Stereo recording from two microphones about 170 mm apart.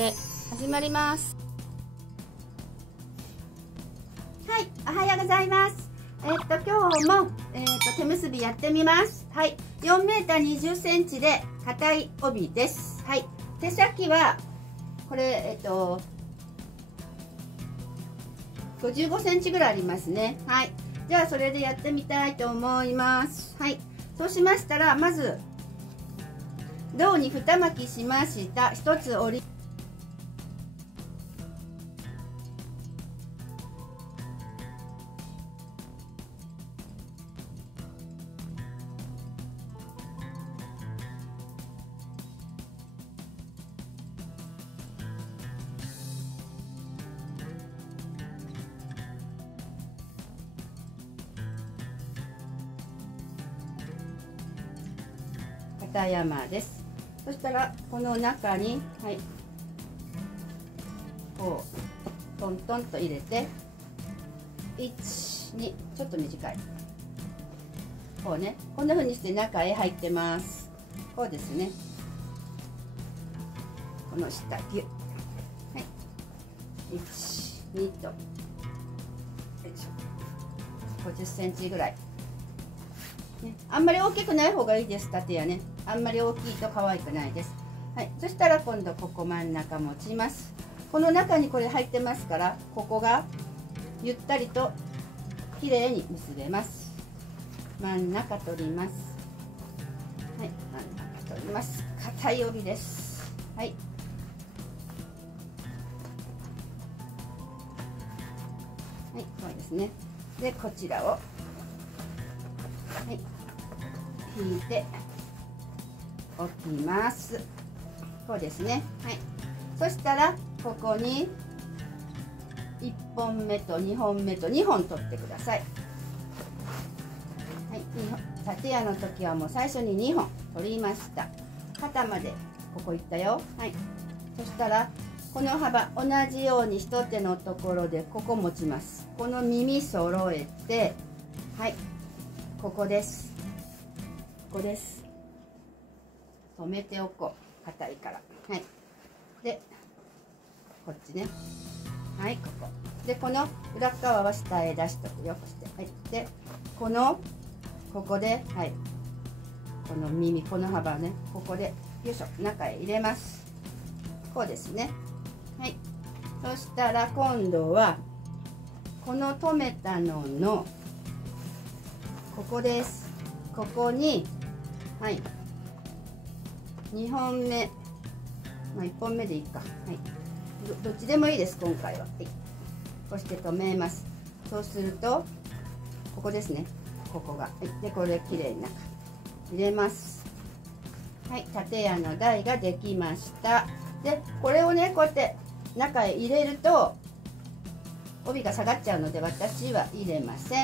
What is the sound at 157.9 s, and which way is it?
Speech, 20° left (ahead or behind).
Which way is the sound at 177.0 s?
20° left (ahead or behind).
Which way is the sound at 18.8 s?
20° left (ahead or behind).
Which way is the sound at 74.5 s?
20° left (ahead or behind).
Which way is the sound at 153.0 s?
25° left (ahead or behind).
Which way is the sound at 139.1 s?
20° left (ahead or behind).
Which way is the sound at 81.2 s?
20° left (ahead or behind).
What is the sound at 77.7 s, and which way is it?
Speech, centre (ahead or behind).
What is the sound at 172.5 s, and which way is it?
Speech, 15° left (ahead or behind).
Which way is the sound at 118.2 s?
20° left (ahead or behind).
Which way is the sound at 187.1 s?
20° left (ahead or behind).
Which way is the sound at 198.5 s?
20° left (ahead or behind).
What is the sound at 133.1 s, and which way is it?
Speech, 25° left (ahead or behind).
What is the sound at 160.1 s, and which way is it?
Speech, 25° left (ahead or behind).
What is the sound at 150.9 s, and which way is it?
Speech, 20° left (ahead or behind).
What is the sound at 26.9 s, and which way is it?
A woman's voice, 25° left (ahead or behind).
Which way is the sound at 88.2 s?
20° left (ahead or behind).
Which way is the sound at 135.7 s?
30° left (ahead or behind).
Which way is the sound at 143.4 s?
Centre (ahead or behind).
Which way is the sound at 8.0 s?
15° left (ahead or behind).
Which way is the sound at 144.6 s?
35° left (ahead or behind).